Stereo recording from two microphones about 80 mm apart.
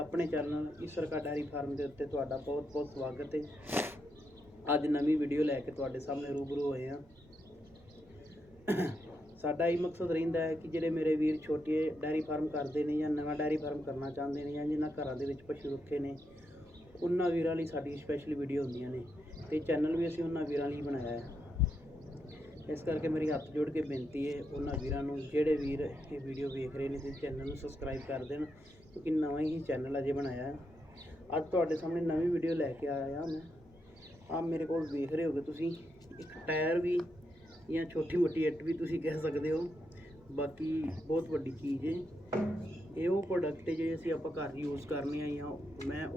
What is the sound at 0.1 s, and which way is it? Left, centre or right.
Speech, right.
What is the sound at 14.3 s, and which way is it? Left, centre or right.
Speech, right.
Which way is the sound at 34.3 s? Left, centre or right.
Right.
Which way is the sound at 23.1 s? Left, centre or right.
Right.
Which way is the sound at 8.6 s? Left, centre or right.
Right.